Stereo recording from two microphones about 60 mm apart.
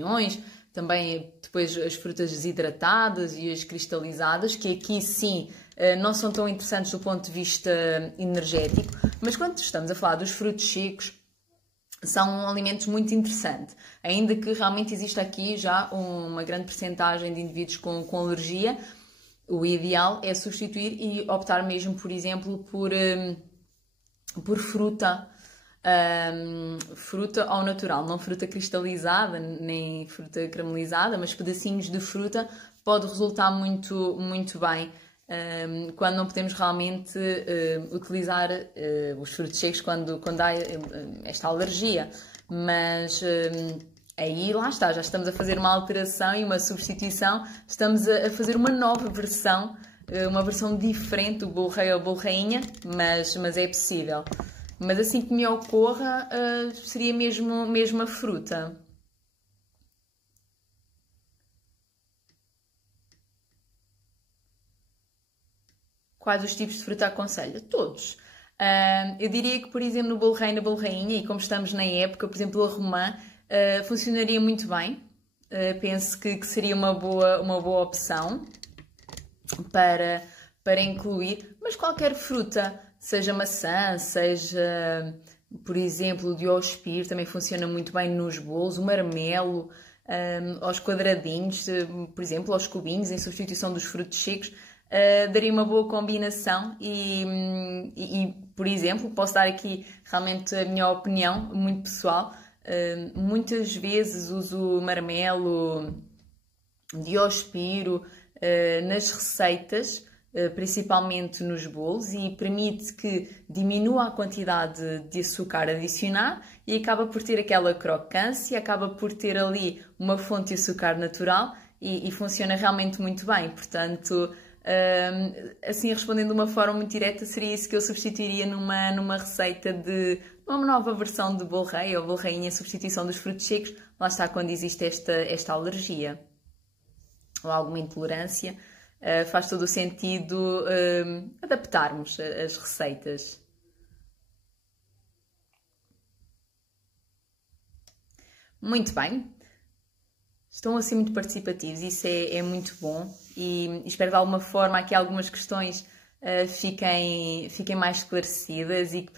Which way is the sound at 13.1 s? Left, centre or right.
Left.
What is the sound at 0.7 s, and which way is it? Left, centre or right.
Speech, left.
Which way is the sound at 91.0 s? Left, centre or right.
Left.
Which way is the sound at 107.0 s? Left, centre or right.
Left.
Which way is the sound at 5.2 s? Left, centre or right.
Left.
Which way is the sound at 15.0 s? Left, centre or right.
Left.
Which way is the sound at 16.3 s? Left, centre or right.
Left.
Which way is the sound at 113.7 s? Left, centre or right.
Left.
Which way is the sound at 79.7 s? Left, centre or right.
Left.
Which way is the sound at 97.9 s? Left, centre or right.
Left.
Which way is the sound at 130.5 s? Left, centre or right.
Left.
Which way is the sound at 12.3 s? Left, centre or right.
Left.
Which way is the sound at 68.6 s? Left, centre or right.
Left.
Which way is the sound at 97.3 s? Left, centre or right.
Left.